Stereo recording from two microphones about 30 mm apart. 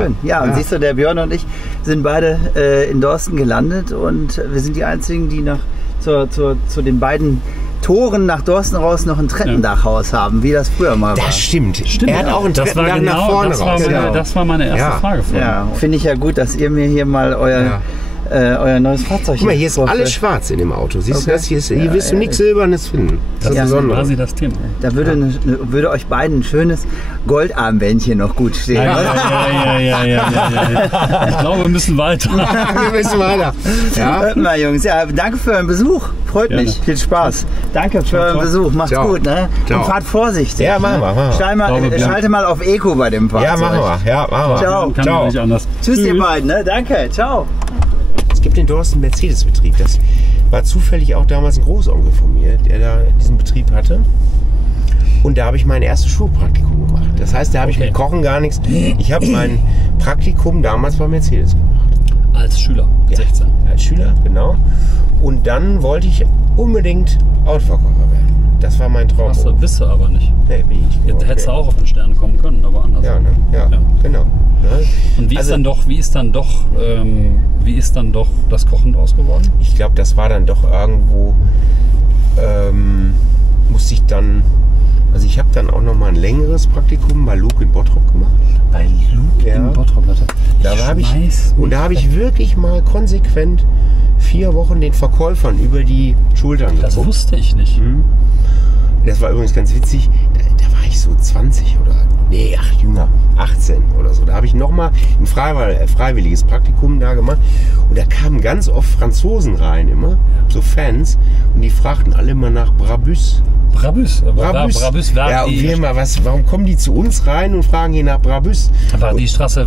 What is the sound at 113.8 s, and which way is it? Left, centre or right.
Speech, centre.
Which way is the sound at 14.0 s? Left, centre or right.
Centre.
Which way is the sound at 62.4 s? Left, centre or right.
Centre.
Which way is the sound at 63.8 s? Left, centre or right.
Centre.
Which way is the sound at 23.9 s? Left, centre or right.
Centre.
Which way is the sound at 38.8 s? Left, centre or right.
Centre.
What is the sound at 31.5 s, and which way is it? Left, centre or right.
Speech, left.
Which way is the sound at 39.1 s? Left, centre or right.
Left.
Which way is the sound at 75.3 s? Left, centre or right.
Centre.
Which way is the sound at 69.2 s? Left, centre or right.
Centre.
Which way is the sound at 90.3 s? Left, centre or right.
Centre.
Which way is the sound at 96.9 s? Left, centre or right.
Centre.